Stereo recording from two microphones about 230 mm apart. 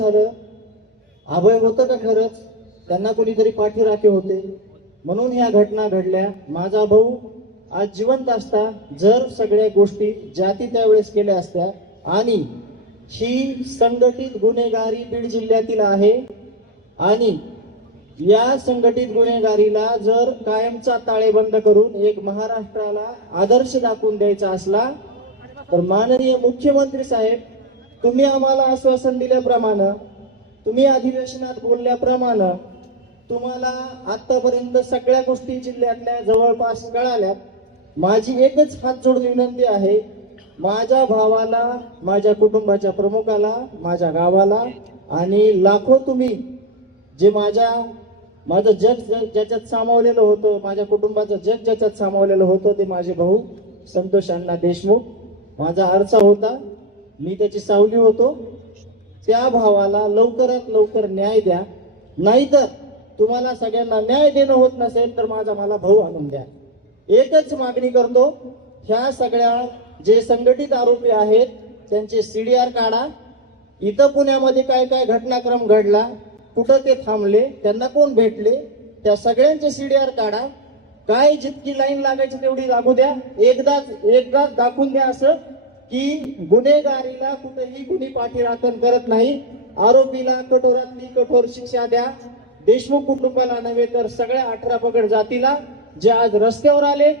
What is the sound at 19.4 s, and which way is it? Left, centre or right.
Speech, right.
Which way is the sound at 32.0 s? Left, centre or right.
Right.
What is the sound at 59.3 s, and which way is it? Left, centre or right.
A man's voice, right.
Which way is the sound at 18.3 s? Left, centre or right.
Right.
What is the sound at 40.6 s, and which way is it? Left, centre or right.
Speech, right.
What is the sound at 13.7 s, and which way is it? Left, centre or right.
Speech, right.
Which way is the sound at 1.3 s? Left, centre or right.
Right.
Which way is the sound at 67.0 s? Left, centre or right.
Right.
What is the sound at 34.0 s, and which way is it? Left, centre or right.
Speech, right.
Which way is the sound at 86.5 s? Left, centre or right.
Right.